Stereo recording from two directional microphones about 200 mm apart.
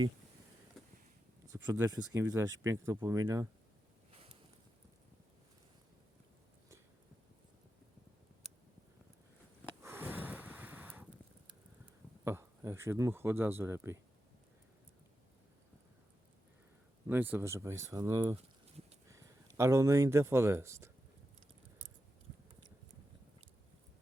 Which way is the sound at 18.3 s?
30° right (ahead or behind).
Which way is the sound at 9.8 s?
10° right (ahead or behind).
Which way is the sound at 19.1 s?
15° right (ahead or behind).